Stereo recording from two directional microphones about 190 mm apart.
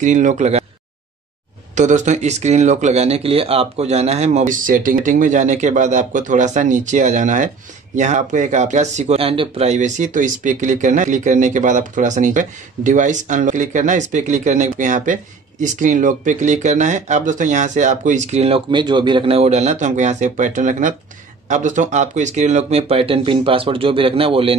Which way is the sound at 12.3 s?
40° right (ahead or behind).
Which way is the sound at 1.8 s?
40° right (ahead or behind).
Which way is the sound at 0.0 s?
40° right (ahead or behind).